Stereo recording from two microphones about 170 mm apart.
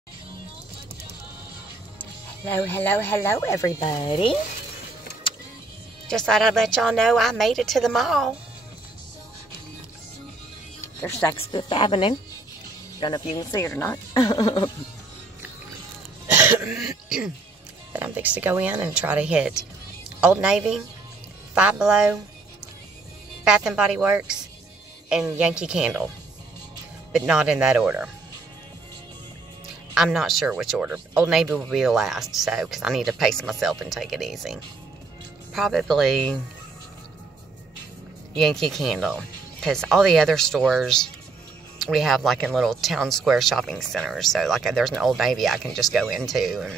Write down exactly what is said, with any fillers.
Hello, hello, hello, everybody. Just thought I'd let y'all know I made it to the mall. There's Saks Fifth Avenue. Don't know if you can see it or not. But I'm fixed to go in and try to hit Old Navy, Five Below, Bath and Body Works, and Yankee Candle. But not in that order. I'm not sure which order. Old Navy will be the last, so, because I need to pace myself and take it easy. Probably Yankee Candle. Because all the other stores we have like in little town square shopping centers. So like there's an Old Navy I can just go into and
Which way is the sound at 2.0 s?
15° left (ahead or behind).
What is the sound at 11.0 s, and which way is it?
Speech, 15° left (ahead or behind).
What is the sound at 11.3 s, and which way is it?
Speech, 30° left (ahead or behind).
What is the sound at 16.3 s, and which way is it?
Throat clearing, 10° right (ahead or behind).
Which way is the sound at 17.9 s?
10° right (ahead or behind).